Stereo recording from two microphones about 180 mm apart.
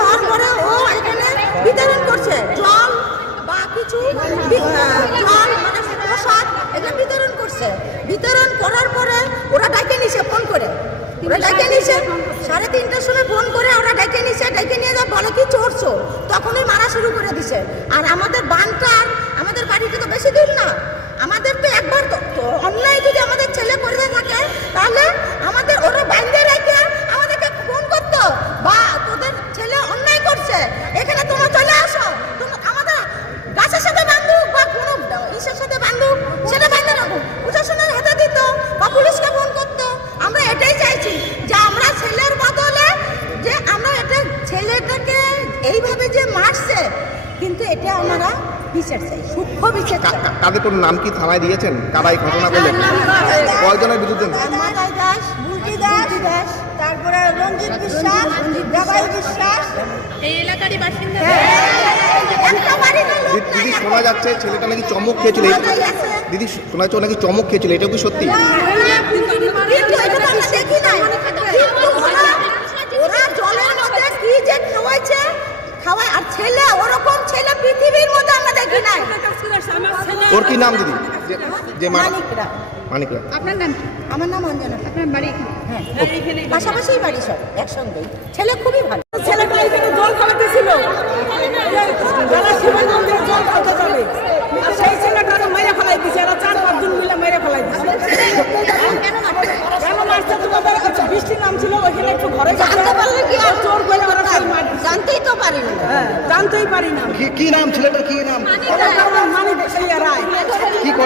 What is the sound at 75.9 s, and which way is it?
A woman's voice, 15° left (ahead or behind).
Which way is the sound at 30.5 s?
15° left (ahead or behind).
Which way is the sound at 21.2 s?
15° left (ahead or behind).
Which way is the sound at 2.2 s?
15° left (ahead or behind).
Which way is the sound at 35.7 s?
20° left (ahead or behind).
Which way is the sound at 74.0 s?
15° left (ahead or behind).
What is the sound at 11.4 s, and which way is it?
A man's voice, 20° left (ahead or behind).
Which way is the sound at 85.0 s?
70° left (ahead or behind).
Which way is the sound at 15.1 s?
20° left (ahead or behind).